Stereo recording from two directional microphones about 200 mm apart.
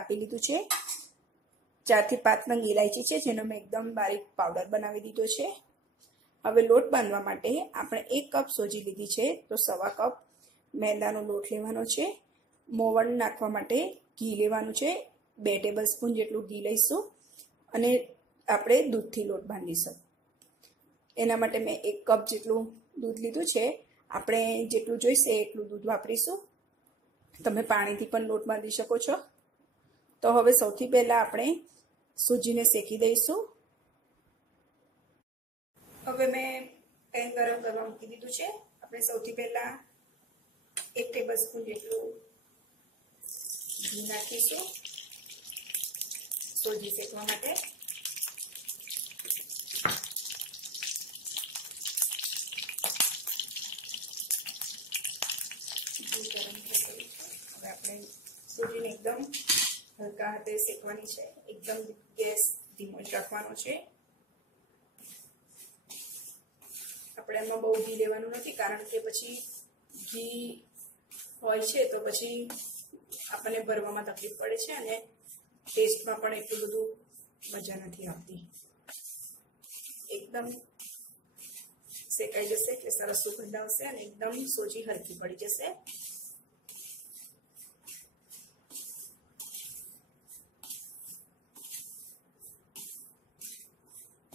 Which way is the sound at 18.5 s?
20° right (ahead or behind).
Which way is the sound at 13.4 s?
20° right (ahead or behind).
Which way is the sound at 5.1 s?
20° right (ahead or behind).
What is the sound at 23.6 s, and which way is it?
A woman's voice, 15° right (ahead or behind).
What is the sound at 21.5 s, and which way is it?
Speech, 20° right (ahead or behind).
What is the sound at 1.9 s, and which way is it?
Speech, 10° right (ahead or behind).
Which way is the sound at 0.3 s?
15° right (ahead or behind).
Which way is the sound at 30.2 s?
20° right (ahead or behind).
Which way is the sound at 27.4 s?
15° right (ahead or behind).